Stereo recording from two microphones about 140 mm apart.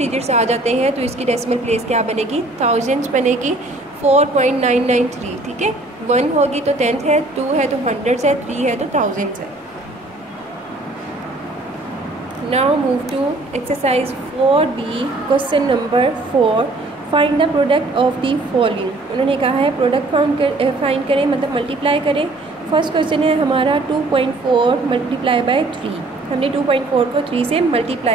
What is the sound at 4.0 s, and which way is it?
A woman's voice, 50° right (ahead or behind).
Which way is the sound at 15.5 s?
35° right (ahead or behind).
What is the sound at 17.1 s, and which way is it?
A woman's voice, 40° right (ahead or behind).